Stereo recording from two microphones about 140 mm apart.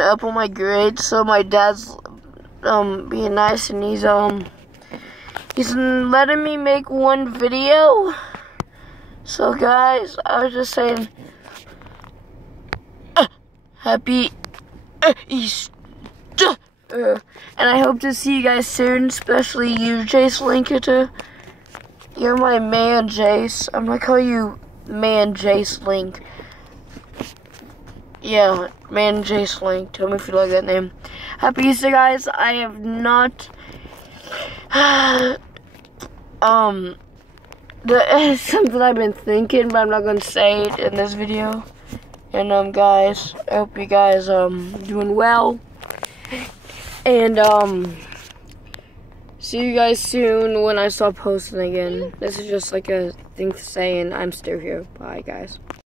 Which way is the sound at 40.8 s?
15° right (ahead or behind).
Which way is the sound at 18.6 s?
Centre (ahead or behind).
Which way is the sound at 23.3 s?
5° right (ahead or behind).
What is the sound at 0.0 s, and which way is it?
Speech, 5° right (ahead or behind).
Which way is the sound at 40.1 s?
Centre (ahead or behind).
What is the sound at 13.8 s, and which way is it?
Speech, 5° left (ahead or behind).